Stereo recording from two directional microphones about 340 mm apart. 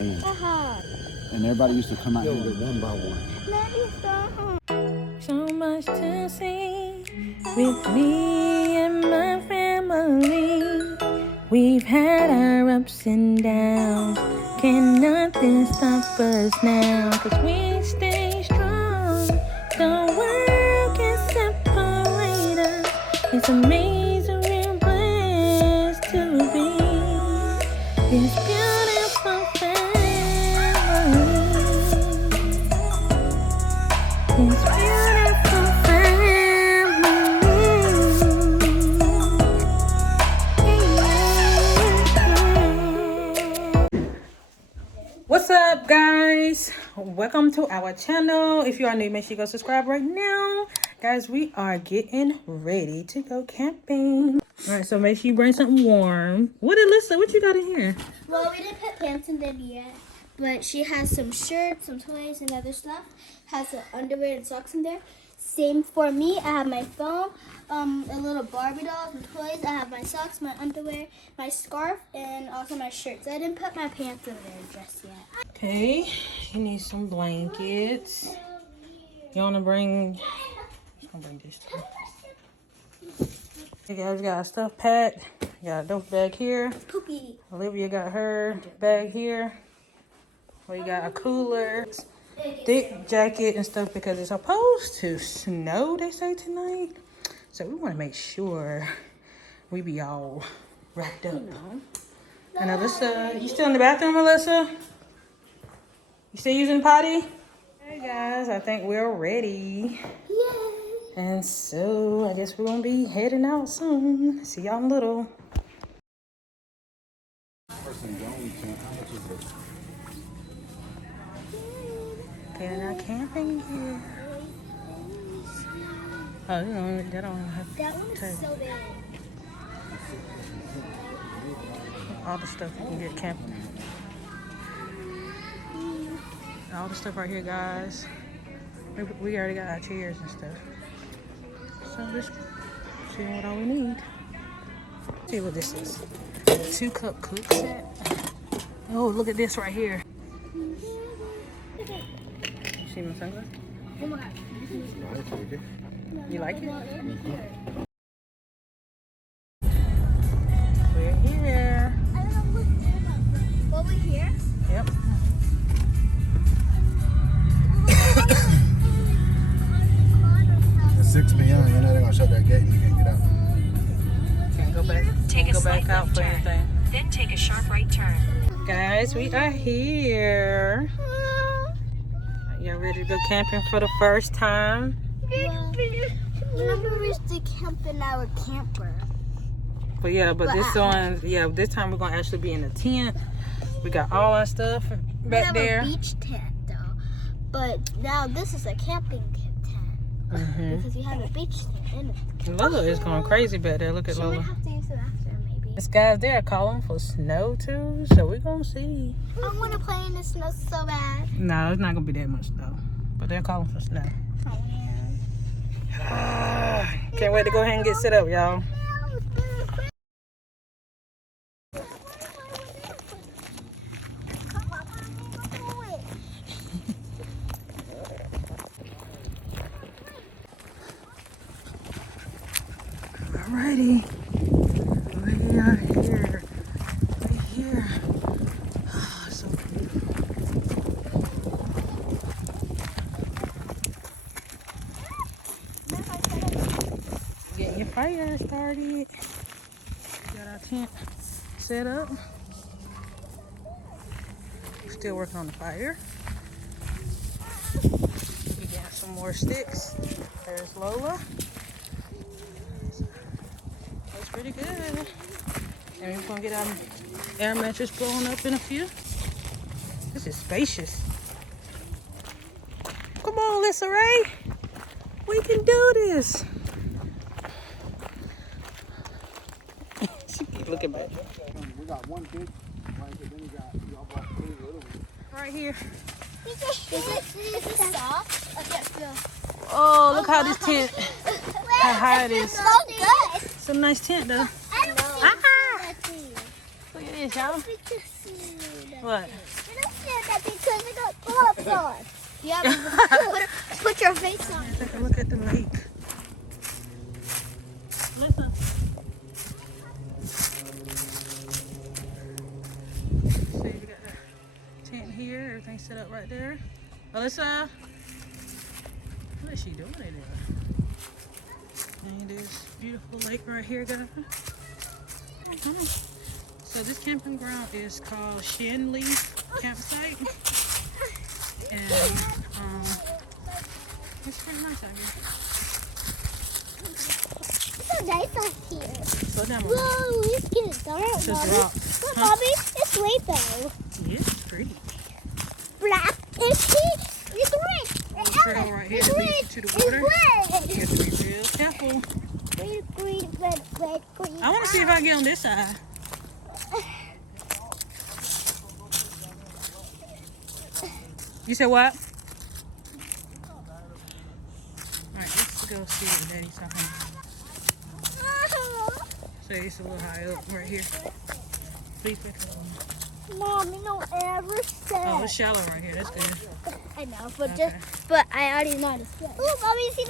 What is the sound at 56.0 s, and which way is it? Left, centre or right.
A woman's voice, centre.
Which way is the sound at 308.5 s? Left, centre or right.
Centre.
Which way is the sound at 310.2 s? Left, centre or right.
Centre.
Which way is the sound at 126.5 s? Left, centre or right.
Centre.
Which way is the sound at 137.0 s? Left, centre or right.
Centre.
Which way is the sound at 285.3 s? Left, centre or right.
Centre.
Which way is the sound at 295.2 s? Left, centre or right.
Centre.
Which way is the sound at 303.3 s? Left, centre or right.
Centre.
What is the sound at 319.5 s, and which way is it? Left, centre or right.
Speech, centre.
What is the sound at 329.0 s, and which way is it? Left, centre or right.
Speech, centre.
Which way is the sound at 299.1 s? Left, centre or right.
Centre.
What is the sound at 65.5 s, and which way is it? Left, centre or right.
A woman's voice, centre.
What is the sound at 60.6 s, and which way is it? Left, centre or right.
A woman's voice, centre.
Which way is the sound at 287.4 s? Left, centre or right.
Centre.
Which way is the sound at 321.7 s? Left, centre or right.
Centre.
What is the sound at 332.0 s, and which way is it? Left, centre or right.
Speech, centre.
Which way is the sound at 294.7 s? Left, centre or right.
Centre.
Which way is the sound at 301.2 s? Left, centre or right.
Centre.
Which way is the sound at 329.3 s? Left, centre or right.
Centre.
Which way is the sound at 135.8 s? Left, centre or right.
Centre.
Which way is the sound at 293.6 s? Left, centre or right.
Centre.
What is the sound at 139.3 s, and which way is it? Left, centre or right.
A woman's voice, centre.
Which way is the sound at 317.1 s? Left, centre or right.
Centre.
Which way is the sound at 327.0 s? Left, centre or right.
Centre.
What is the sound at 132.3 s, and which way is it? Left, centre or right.
A woman's voice, centre.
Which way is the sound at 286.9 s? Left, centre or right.
Centre.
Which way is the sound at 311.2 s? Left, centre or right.
Centre.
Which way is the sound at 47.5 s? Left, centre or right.
Centre.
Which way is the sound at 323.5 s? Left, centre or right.
Centre.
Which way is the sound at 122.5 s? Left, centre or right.
Centre.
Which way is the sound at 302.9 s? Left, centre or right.
Centre.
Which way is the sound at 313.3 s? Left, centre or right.
Centre.